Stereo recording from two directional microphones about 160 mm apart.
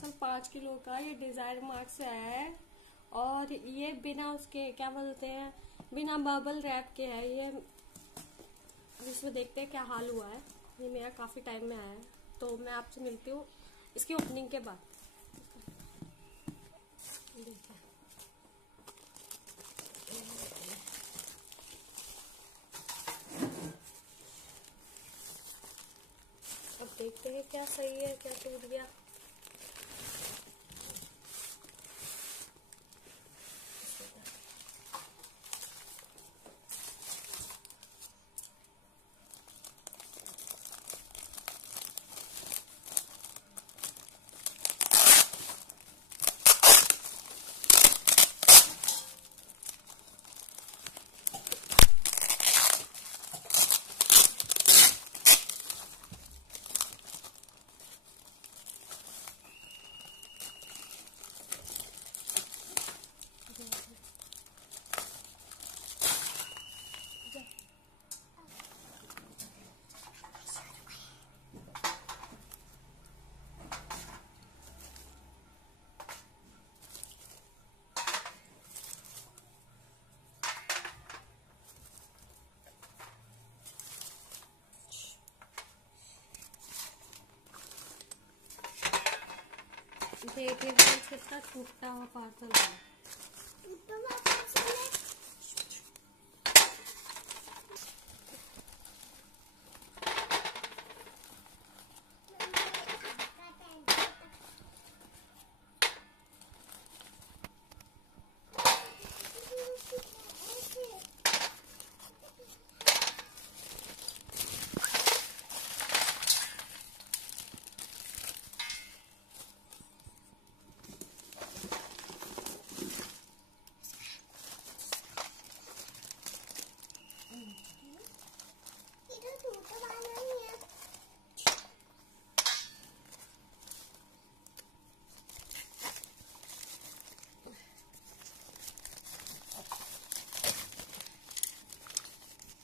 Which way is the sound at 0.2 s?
45° left (ahead or behind).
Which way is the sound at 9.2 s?
35° left (ahead or behind).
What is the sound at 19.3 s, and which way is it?
Crumpling, centre (ahead or behind).